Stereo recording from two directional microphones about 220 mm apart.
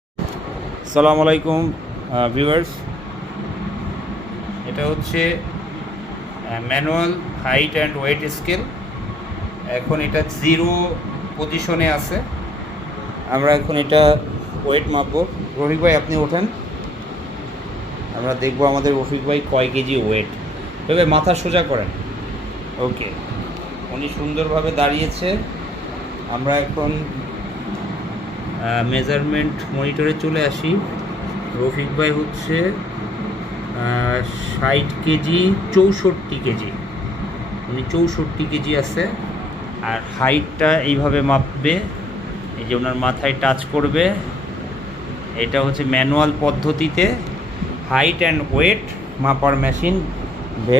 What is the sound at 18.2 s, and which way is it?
Speech, 15° right (ahead or behind).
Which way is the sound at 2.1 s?
25° right (ahead or behind).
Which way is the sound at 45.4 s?
Centre (ahead or behind).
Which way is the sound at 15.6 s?
10° right (ahead or behind).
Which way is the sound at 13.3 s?
15° right (ahead or behind).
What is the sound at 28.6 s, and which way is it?
Speech, centre (ahead or behind).